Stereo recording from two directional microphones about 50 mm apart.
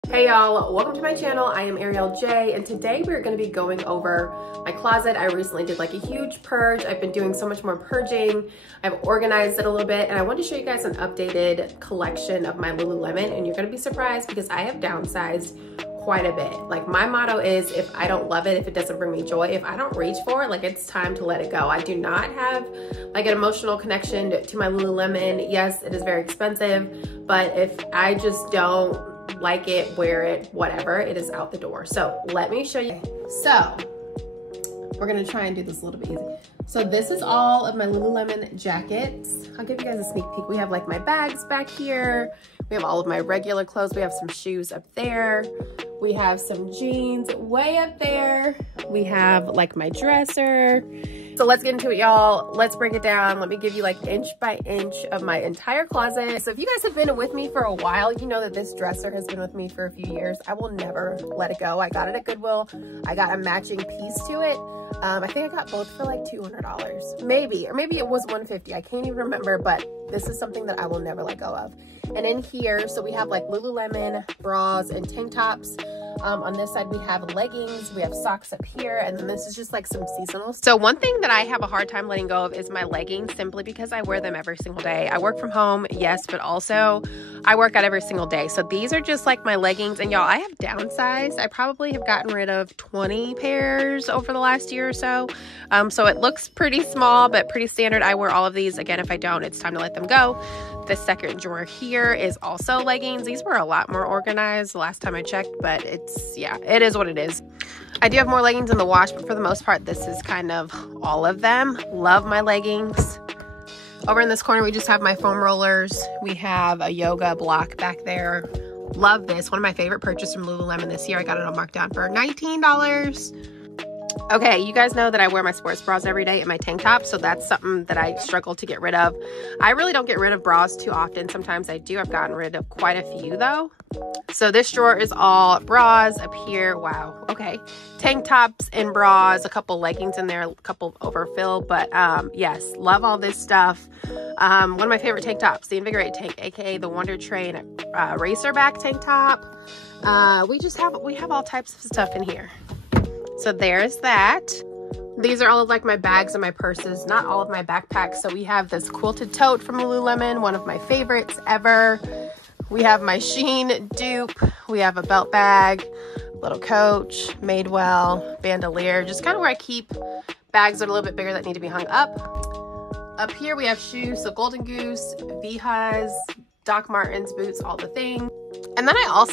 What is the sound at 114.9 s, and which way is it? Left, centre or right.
A woman's voice, right.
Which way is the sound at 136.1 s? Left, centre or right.
Left.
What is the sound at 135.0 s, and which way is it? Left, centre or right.
Speech, left.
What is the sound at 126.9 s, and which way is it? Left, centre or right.
Speech, left.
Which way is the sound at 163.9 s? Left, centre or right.
Right.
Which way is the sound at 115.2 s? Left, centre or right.
Right.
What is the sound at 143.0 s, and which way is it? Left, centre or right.
Speech, left.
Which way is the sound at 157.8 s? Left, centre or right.
Centre.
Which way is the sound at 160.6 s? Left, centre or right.
Left.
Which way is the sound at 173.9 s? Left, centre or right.
Centre.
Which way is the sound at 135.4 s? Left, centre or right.
Centre.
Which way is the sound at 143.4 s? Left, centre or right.
Left.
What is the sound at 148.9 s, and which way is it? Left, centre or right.
Speech, left.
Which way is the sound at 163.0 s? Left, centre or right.
Left.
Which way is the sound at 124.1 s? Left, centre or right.
Left.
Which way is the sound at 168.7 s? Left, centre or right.
Centre.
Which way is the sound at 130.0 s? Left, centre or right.
Left.